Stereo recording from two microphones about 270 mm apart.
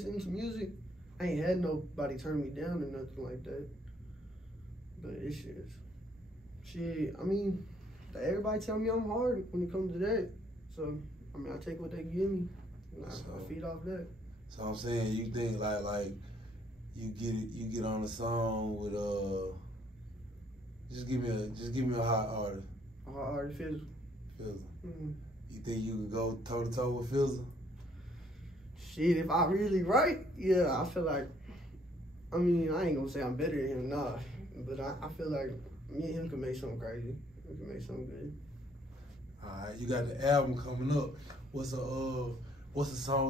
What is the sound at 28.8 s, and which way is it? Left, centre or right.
A man's voice, centre.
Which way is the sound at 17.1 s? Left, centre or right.
Centre.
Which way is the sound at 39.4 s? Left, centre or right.
Centre.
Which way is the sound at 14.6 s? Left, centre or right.
Centre.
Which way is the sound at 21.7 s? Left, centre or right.
Centre.